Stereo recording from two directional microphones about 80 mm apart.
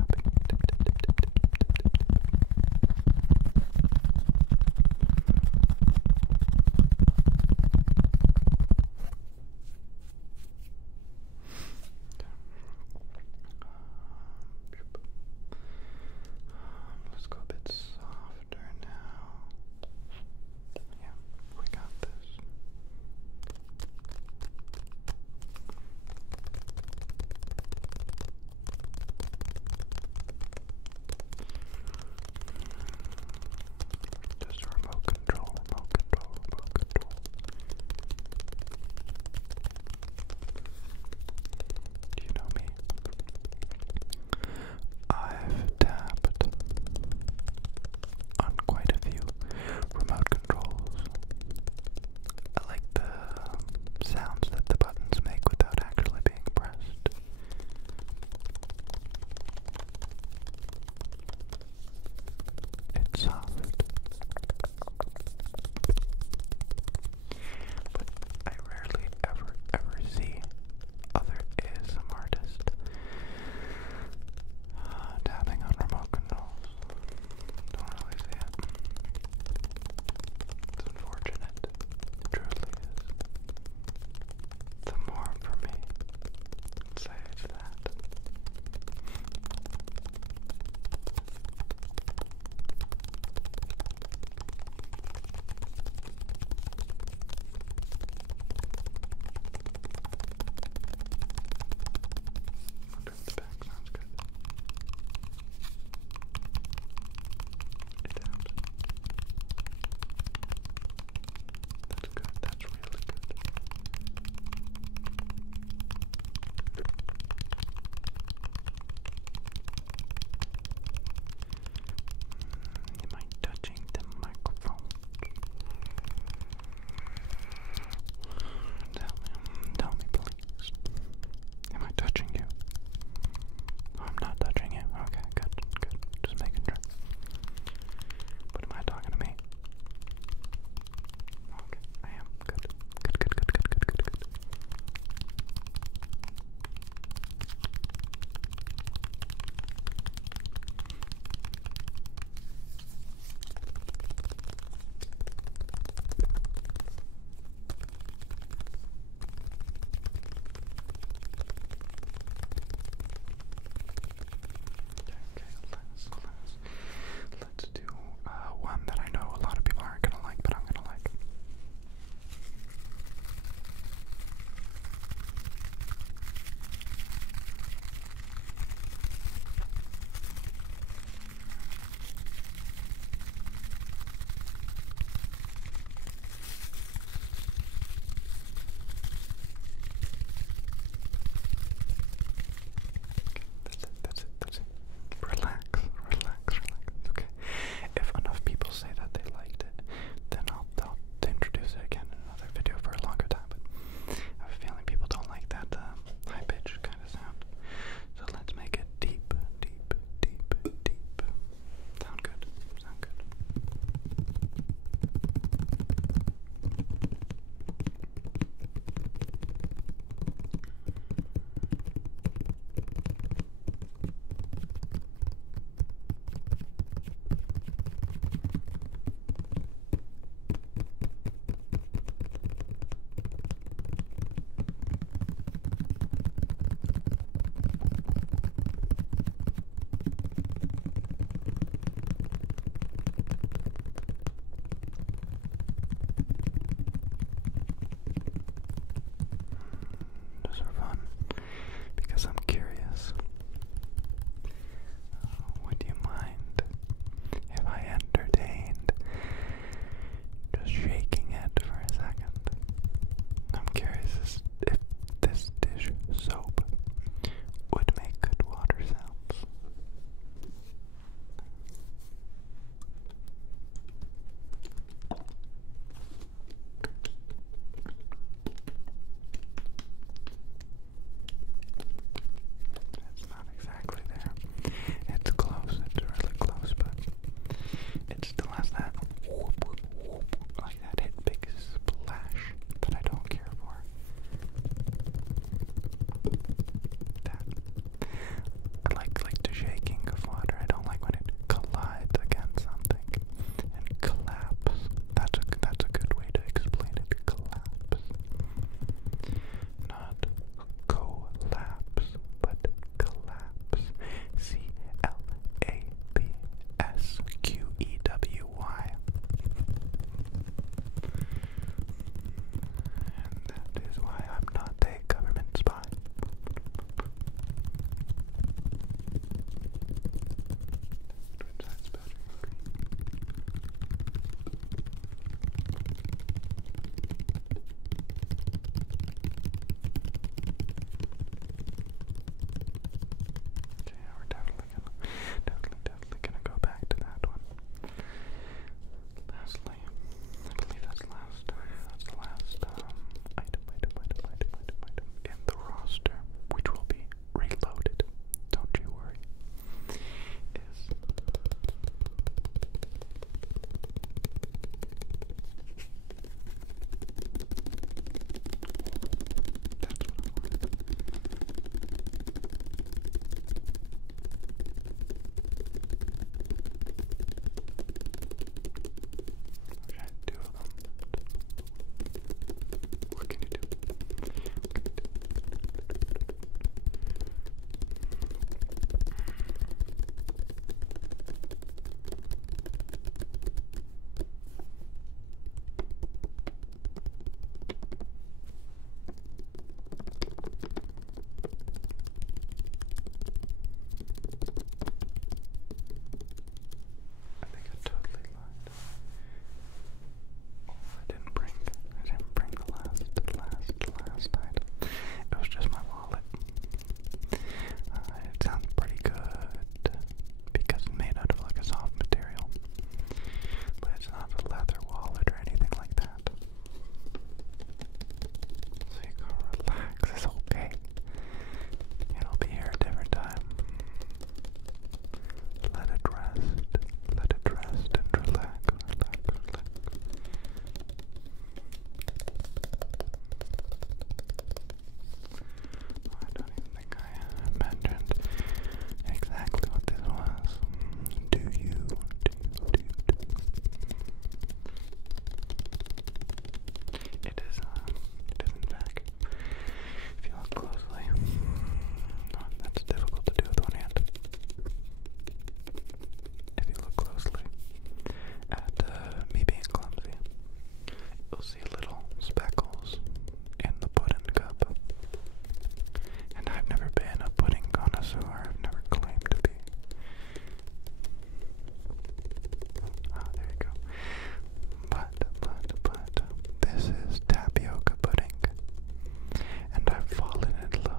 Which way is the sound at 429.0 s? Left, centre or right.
Right.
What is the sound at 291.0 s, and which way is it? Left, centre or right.
Whispering, right.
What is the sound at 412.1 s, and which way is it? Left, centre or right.
Whispering, left.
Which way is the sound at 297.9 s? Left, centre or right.
Right.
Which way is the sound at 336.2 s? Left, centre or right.
Right.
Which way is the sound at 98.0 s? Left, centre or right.
Left.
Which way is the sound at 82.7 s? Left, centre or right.
Left.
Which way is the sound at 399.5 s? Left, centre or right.
Left.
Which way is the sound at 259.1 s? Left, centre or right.
Right.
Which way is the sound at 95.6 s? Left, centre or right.
Left.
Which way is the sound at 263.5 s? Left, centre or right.
Right.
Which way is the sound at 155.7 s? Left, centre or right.
Left.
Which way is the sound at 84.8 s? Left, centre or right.
Centre.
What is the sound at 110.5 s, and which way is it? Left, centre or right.
Gunshot, left.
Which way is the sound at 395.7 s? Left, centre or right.
Right.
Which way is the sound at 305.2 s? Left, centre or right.
Right.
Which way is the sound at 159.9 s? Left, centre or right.
Left.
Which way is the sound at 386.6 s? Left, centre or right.
Left.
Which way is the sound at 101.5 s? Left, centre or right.
Right.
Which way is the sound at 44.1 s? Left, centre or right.
Right.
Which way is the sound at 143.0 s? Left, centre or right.
Left.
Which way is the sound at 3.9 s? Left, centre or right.
Centre.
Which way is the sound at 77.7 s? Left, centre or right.
Centre.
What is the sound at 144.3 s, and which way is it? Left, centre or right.
Typing, right.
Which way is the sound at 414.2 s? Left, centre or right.
Right.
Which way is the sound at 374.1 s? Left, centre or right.
Left.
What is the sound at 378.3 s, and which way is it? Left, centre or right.
Typing, right.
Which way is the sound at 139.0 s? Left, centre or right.
Left.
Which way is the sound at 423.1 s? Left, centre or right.
Centre.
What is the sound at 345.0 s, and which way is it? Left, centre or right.
Whispering, left.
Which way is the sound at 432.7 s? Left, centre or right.
Right.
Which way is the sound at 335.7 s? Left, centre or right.
Right.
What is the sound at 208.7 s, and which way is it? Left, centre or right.
Whispering, left.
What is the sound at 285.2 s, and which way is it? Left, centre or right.
Whispering, left.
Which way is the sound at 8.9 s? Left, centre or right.
Right.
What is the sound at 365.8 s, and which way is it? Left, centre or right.
Writing, left.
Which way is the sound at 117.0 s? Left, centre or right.
Left.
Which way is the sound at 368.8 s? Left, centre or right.
Right.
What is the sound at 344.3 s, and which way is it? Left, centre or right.
Whispering, centre.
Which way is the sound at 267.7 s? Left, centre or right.
Left.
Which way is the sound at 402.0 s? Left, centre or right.
Left.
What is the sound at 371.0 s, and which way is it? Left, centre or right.
Vehicle, centre.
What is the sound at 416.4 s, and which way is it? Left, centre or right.
Whispering, left.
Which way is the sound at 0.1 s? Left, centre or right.
Right.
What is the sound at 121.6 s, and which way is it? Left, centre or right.
Typing, right.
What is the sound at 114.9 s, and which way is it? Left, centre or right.
Typing, right.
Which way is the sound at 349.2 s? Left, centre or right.
Right.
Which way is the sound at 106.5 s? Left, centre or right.
Right.